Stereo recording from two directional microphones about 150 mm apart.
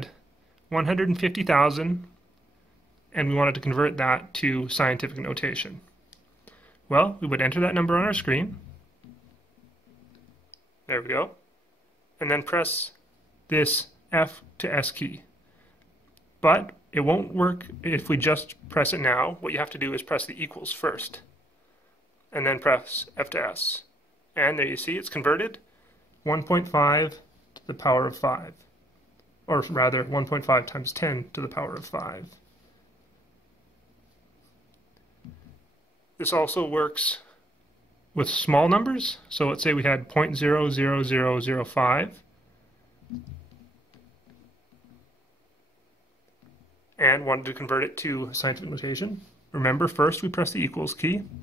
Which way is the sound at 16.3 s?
15° left (ahead or behind).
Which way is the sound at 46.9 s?
20° left (ahead or behind).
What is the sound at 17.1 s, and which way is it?
Speech, 15° left (ahead or behind).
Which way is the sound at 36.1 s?
15° left (ahead or behind).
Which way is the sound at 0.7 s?
Centre (ahead or behind).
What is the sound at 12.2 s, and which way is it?
Speech, 15° left (ahead or behind).